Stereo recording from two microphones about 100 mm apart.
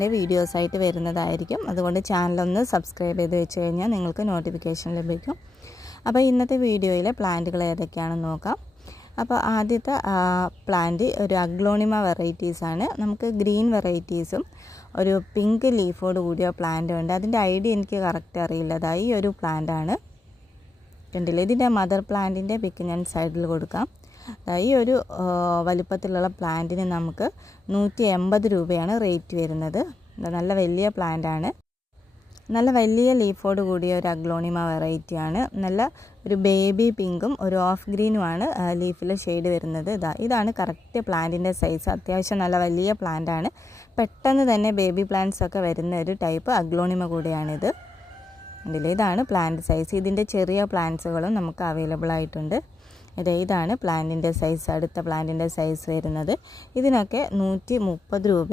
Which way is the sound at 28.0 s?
35° left (ahead or behind).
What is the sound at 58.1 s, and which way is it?
A woman's voice, 35° left (ahead or behind).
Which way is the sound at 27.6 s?
5° left (ahead or behind).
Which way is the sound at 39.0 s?
25° left (ahead or behind).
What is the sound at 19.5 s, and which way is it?
A woman's voice, 30° left (ahead or behind).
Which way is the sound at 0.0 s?
35° left (ahead or behind).